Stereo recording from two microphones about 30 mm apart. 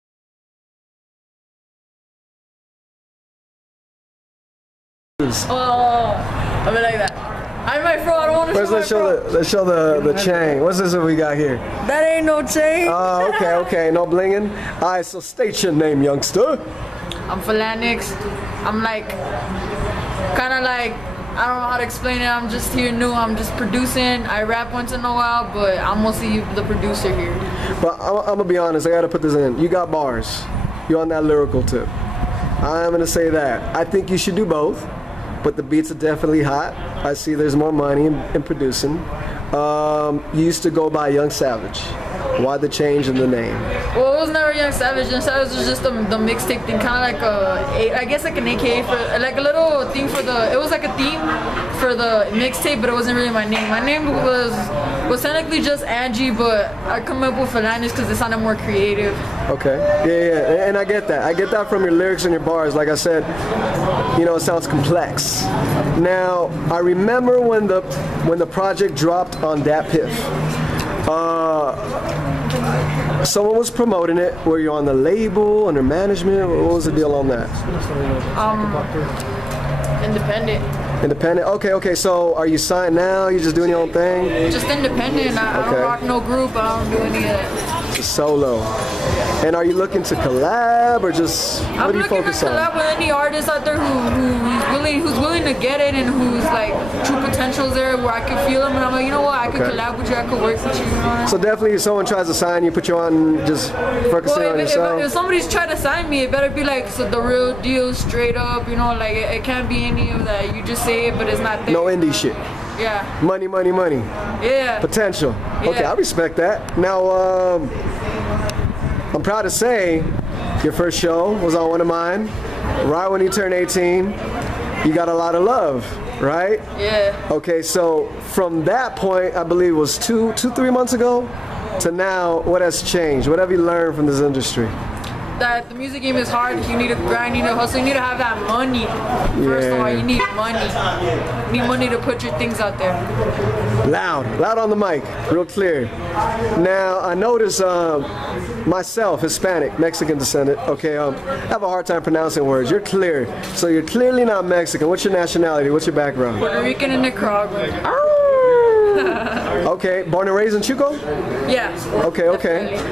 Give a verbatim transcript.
Oh, I mean like that. I'm my bro, I don't want to show let's show the, let's show the, the chain. What's this that we got here? That ain't no chain. Oh, uh, okay, okay, no blinging. Alright, so state your name, youngster. I'm Phalanix. I'm like, kind of like, I don't know how to explain it. I'm just here new. I'm just producing. I rap once in a while, but I'm mostly the producer here. But I'm, I'm gonna be honest, I gotta put this in. You got bars. You're on that lyrical tip. I'm gonna say that. I think you should do both. But the beats are definitely hot. I see there's more money in, in producing. Um, you used to go by Young Savage. Why the change in the name? Well, it was never Young Savage. Young Savage was just the, the mixtape thing, kind of like a, I guess like an A K A for, like a little thing for the, it was like a theme for the mixtape, but it wasn't really my name. My name was, was technically just Angie, but I come up with Phalanix because it sounded more creative. Okay, yeah, yeah, and I get that. I get that from your lyrics and your bars. Like I said, you know, it sounds complex. Now, I remember when the, when the project dropped on Dat Piff. Uh, someone was promoting it. Were you on the label, under management? What was the deal on that? Um, independent. Independent. Okay, okay. So, are you signed now? You just doing your own thing? Just independent. I, okay. I don't rock no group. I don't do any of that. Just solo. And are you looking to collab or just what I'm do you focus on? I'm looking to collab with any artist out there who, who's willing, who's willing to get it and who's like true potential's there, where I can feel them and I'm like, you know what, I could okay. collab with you, I could work with you. You know? So definitely, if someone tries to sign you, put you on, just focusing well, on if, yourself. If, if somebody's trying to sign me, it better be like so the real deal, straight up. You know, like it, it can't be any of that. You just say it, but it's not there. No indie shit. Yeah. Money, money, money. Yeah. Potential. Yeah. Okay, I respect that. Now, um, I'm proud to say your first show was on one of mine. Right when you turned eighteen, you got a lot of love, right? Yeah. Okay, so from that point, I believe it was two, two, three months ago, to now, what has changed? What have you learned from this industry? That the music game is hard. You need to grind, you need to hustle, you need to have that money. First yeah. of all, you need money. You need money to put your things out there. Loud, loud on the mic, real clear. Now, I notice um, myself, Hispanic, Mexican descendant, okay, um, I have a hard time pronouncing words. You're clear, so you're clearly not Mexican. What's your nationality? What's your background? Puerto Rican and Nicaraguan. Okay, born and raised in Chico? Yeah. Okay, okay. Definitely.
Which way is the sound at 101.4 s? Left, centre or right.
Centre.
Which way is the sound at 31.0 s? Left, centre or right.
Left.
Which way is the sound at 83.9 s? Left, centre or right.
Centre.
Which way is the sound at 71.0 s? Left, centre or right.
Centre.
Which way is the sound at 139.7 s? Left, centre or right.
Centre.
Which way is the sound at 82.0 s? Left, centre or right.
Centre.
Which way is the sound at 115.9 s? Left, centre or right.
Centre.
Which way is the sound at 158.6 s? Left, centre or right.
Centre.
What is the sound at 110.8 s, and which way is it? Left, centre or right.
A woman's voice, centre.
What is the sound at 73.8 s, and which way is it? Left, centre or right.
Speech, left.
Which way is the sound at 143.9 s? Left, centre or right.
Centre.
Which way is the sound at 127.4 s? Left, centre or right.
Left.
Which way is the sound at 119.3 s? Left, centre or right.
Centre.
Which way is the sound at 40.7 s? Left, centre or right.
Centre.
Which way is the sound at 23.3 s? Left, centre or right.
Centre.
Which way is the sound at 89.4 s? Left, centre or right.
Centre.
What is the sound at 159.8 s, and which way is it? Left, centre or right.
A man's voice, centre.